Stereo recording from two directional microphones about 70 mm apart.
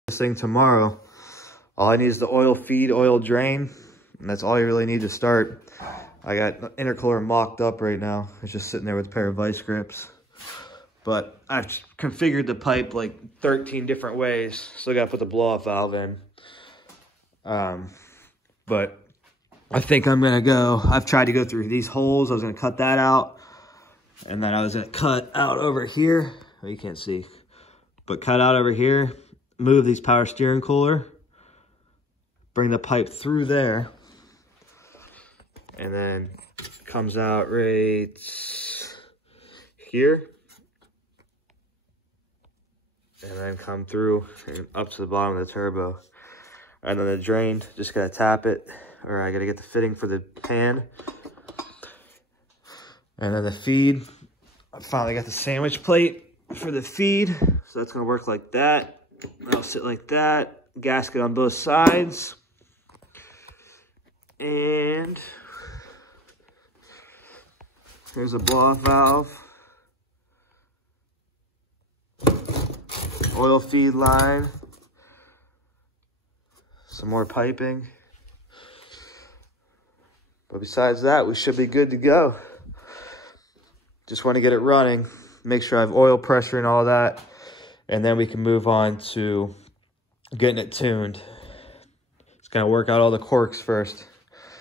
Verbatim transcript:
this thing tomorrow. All I need is the oil feed, oil drain, and that's all you really need to start. I got intercooler mocked up right now. It's just sitting there with a pair of vice grips. But I've configured the pipe like thirteen different ways. Still got to put the blow-off valve in. Um, but I think I'm going to go. I've tried to go through these holes. I was going to cut that out. And then I was going to cut out over here. Oh, you can't see. But cut out over here. Move these power steering cooler. Bring the pipe through there. And then comes out right here. And then come through and up to the bottom of the turbo. And then the drain, just gotta tap it, or I gotta get the fitting for the pan. And then the feed, I finally got the sandwich plate for the feed. So that's gonna work like that. That'll sit like that. Gasket on both sides. And here's a blow-off valve. Oil feed line. Some more piping. But besides that, we should be good to go. Just want to get it running. Make sure I have oil pressure and all that. And then we can move on to getting it tuned. Just gotta work out all the corks first.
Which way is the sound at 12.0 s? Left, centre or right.
Centre.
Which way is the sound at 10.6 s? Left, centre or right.
Left.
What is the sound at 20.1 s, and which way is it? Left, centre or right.
Speech, left.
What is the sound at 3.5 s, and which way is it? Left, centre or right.
Speech, left.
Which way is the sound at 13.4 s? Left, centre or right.
Centre.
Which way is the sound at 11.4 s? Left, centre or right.
Left.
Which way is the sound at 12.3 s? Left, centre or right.
Centre.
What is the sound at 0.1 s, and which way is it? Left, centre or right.
Speech, left.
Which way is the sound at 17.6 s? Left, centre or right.
Left.